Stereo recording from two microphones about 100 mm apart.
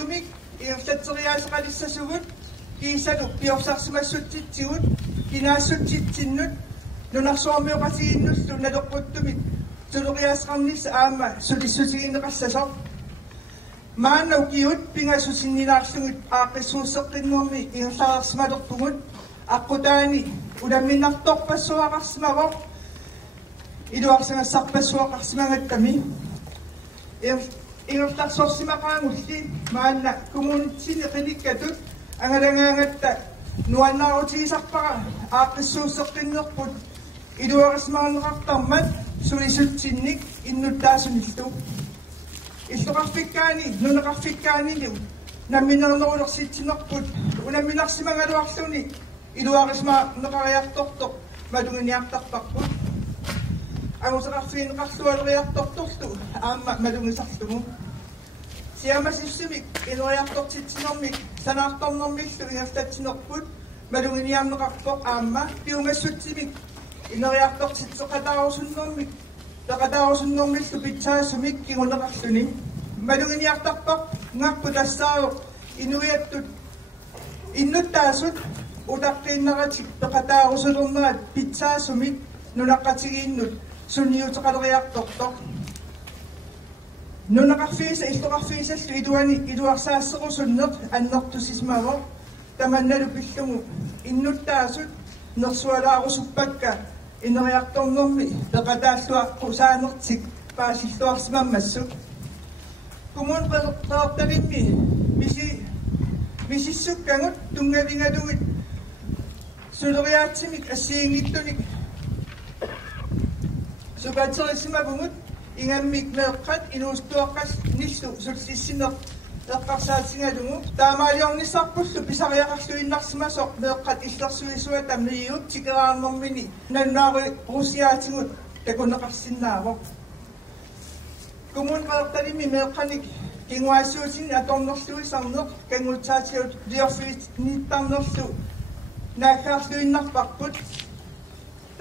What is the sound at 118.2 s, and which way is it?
Speech, 20° right (ahead or behind).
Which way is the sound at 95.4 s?
20° right (ahead or behind).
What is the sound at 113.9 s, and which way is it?
A woman's voice, 20° right (ahead or behind).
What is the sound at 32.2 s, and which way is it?
A woman's voice, 25° right (ahead or behind).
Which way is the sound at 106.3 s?
25° right (ahead or behind).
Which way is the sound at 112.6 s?
25° left (ahead or behind).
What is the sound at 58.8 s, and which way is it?
Speech, 20° right (ahead or behind).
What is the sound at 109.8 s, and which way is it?
A woman's voice, 20° right (ahead or behind).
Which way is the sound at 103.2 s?
20° right (ahead or behind).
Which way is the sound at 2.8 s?
20° right (ahead or behind).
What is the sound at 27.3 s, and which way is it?
A woman's voice, 20° right (ahead or behind).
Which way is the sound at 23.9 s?
25° right (ahead or behind).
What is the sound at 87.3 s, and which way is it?
A man's voice, 25° right (ahead or behind).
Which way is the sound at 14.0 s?
20° right (ahead or behind).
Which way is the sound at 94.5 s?
20° right (ahead or behind).